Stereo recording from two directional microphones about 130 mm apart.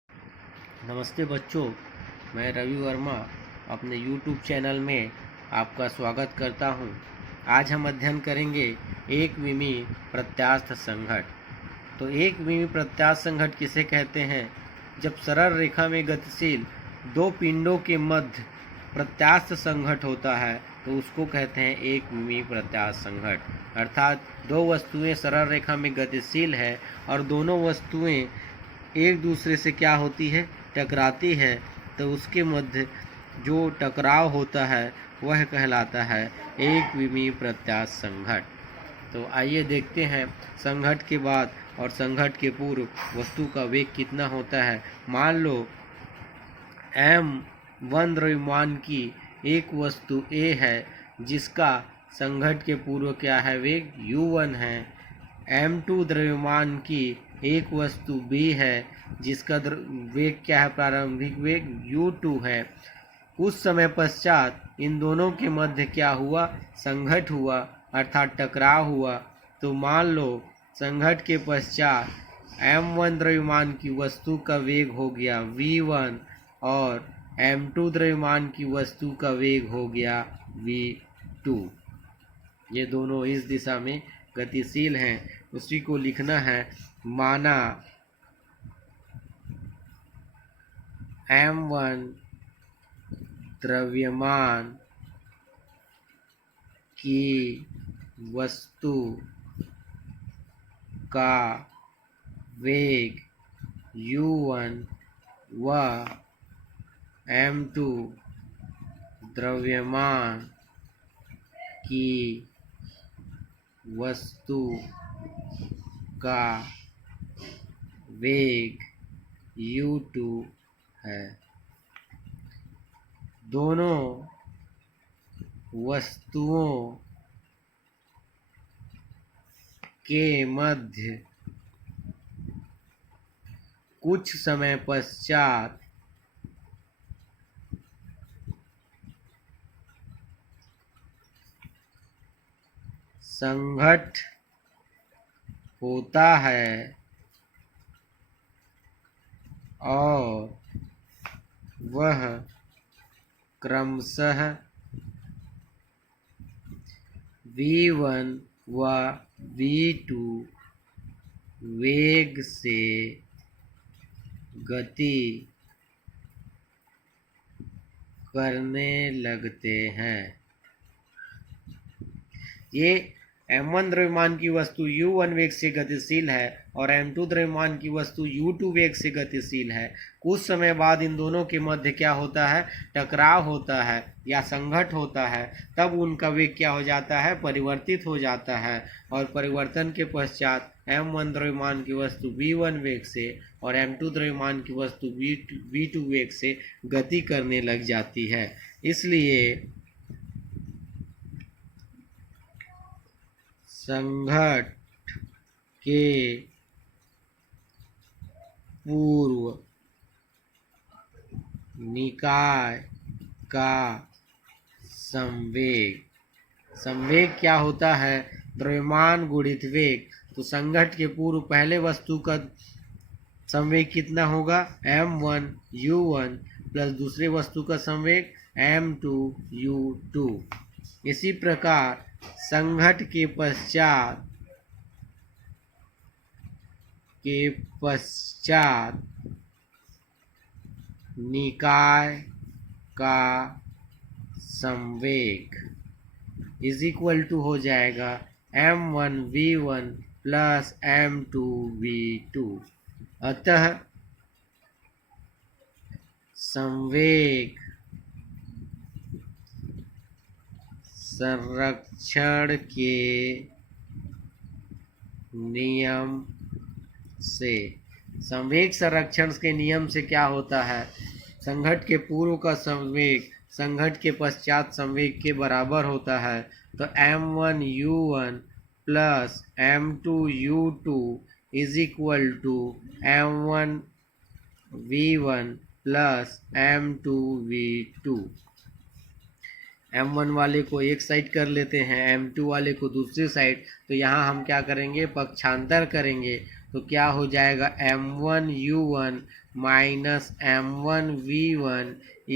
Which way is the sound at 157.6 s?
25° right (ahead or behind).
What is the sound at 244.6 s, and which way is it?
Speech, 25° right (ahead or behind).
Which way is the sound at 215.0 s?
20° right (ahead or behind).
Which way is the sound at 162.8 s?
25° right (ahead or behind).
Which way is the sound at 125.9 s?
30° right (ahead or behind).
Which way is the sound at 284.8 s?
20° right (ahead or behind).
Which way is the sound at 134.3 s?
25° right (ahead or behind).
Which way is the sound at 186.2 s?
25° right (ahead or behind).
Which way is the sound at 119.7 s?
25° right (ahead or behind).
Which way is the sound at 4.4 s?
25° right (ahead or behind).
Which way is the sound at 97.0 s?
25° right (ahead or behind).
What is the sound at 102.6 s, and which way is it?
Speech, 25° right (ahead or behind).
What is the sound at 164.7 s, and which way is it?
Speech, 25° right (ahead or behind).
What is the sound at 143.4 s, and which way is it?
Speech, 25° right (ahead or behind).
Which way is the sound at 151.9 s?
30° right (ahead or behind).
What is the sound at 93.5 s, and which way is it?
Speech, 25° right (ahead or behind).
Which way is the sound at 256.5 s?
25° right (ahead or behind).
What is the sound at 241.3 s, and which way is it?
Speech, 25° right (ahead or behind).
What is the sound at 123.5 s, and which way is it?
Speech, 30° right (ahead or behind).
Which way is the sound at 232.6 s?
30° right (ahead or behind).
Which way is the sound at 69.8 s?
25° right (ahead or behind).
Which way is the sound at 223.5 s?
30° right (ahead or behind).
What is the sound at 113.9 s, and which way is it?
Speech, 25° right (ahead or behind).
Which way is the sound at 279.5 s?
20° right (ahead or behind).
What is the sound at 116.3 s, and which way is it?
Dog, 25° right (ahead or behind).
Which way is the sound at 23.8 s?
30° right (ahead or behind).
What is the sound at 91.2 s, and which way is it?
Speech, 25° right (ahead or behind).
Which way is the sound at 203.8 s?
25° right (ahead or behind).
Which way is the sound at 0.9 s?
35° right (ahead or behind).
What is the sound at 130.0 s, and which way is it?
Speech, 25° right (ahead or behind).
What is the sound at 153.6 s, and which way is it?
Speech, 25° right (ahead or behind).